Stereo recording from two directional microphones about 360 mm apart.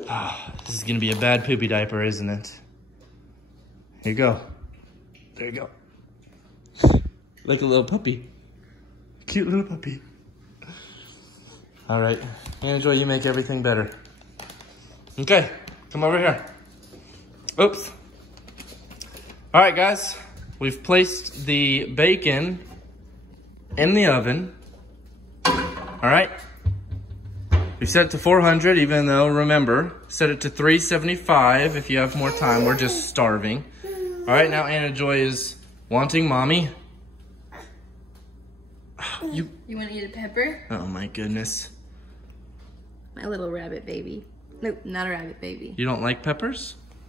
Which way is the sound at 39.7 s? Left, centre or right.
Left.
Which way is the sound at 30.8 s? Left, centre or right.
Centre.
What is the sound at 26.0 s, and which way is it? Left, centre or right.
Speech, centre.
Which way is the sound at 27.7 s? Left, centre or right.
Centre.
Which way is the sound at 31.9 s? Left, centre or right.
Centre.